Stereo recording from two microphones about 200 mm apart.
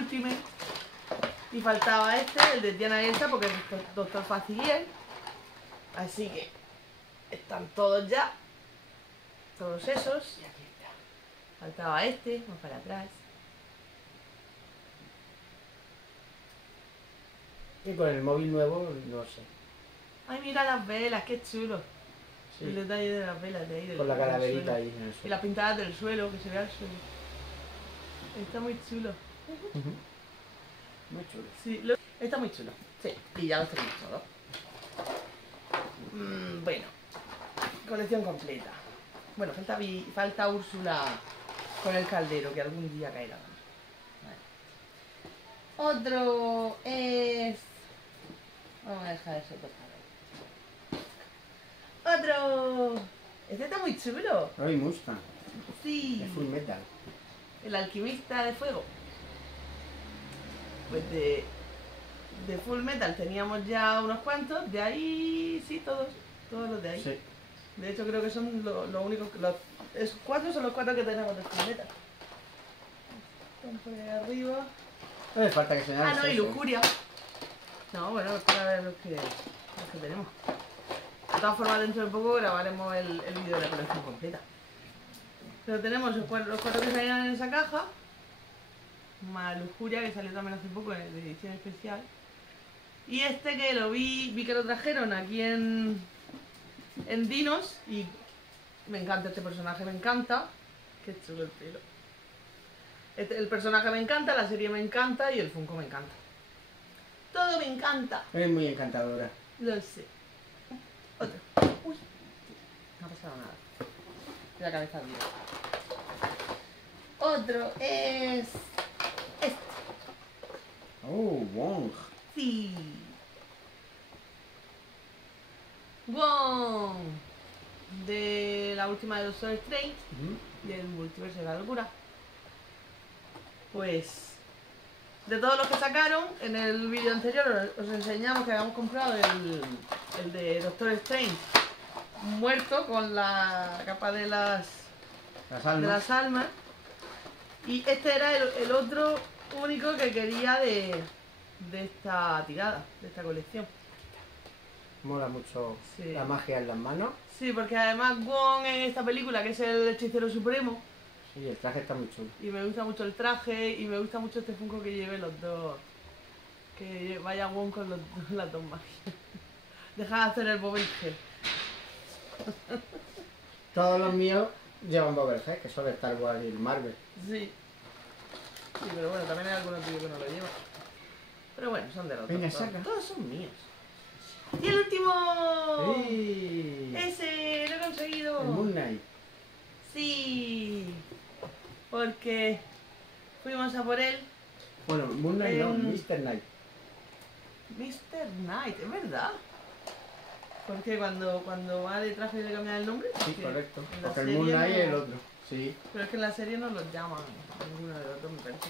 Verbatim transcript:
ultime. Y faltaba este, el de Diana y Elsa, porque es doctor Facilier. Así que están todos ya. Todos esos. Y aquí está. Faltaba este, vamos para atrás. Y con el móvil nuevo, no sé. Ay, mira las velas, qué chulo. Sí. El detalle de las velas de ahí. Del, con la calaverita ahí en el suelo. Y las pintadas del suelo, que se vea el suelo. Está muy chulo. Uh-huh. Muy chulo. Sí, lo... está muy chulo. Sí, y ya lo tenemos todo. Mm, bueno, colección completa. Bueno, falta, falta Úrsula con el caldero, que algún día caerá. Vale. Otro es... Vamos a dejar eso por favor. Otro... Este está muy chulo. Ay, me gusta. Sí. Es Full Metal. El alquimista de fuego. Pues de, de Full Metal teníamos ya unos cuantos. De ahí, sí, todos. Todos los de ahí. Sí. De hecho creo que son los lo únicos... Los, es, cuatro son los cuatro que tenemos de Full Metal. Están por ahí arriba. No me falta que se Ah, no, y Lujuria. No, bueno, para ver los que, los que tenemos. De todas formas, dentro de poco grabaremos el, el vídeo de la colección completa. Pero tenemos los cuatro, los cuatro que salían en esa caja. Más Lujuria, que salió también hace poco de edición especial. Y este que lo vi, vi que lo trajeron aquí en, en Dinos. Y me encanta este personaje, me encanta. Qué chulo el pelo. Este, el personaje me encanta, la serie me encanta y el Funko me encanta. Todo me encanta. Es muy encantadora. Lo sé. Otro. Uy. No ha pasado nada. La cabeza bien. Otro es... este. Oh, Wong. Sí. Wong. De la última de Doctor Strange. Uh-huh. Del multiverso de la locura. Pues... de todos los que sacaron, en el vídeo anterior os enseñamos que habíamos comprado el, el de Doctor Strange muerto con la capa de las, las, almas. De las almas. Y este era el, el otro único que quería de, de esta tirada, de esta colección. Mola mucho sí. La magia en las manos. Sí, porque además Wong en esta película, que es el hechicero supremo. Sí, el traje está muy chulo. Y me gusta mucho el traje y me gusta mucho este Funko que lleve los dos. Que vaya Wong con los, las dos magias. Deja de hacer el Bobelhead. Todos los míos llevan Bobelhead, que son Star Wars y el Marvel. Sí. Sí, pero bueno, también hay algunos tíos que no lo llevan. Pero bueno, son de los Venga, dos. Saca. Todos son míos. Y el último. Sí. Ese, lo he conseguido. El Moon Knight. Sí. Porque fuimos a por él. Bueno, Moon Knight eh, no, mister Knight. mister Knight, es verdad. Porque cuando, cuando va de traje le cambian el nombre. Sí, correcto. Porque el Moon Knight no, es el otro. Sí. Pero es que en la serie no los llaman ninguno de los dos, me parece.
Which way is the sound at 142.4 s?
5° left (ahead or behind).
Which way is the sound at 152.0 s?
5° left (ahead or behind).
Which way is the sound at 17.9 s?
25° left (ahead or behind).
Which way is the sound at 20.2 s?
Centre (ahead or behind).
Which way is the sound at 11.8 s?
Centre (ahead or behind).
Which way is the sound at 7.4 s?
5° left (ahead or behind).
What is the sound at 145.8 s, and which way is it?
Speech, 5° left (ahead or behind).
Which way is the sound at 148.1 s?
5° left (ahead or behind).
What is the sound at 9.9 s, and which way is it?
Speech, centre (ahead or behind).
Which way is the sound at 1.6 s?
5° left (ahead or behind).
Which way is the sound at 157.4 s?
5° left (ahead or behind).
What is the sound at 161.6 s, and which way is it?
Speech, 30° left (ahead or behind).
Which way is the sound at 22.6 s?
30° left (ahead or behind).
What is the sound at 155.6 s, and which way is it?
Speech, 30° left (ahead or behind).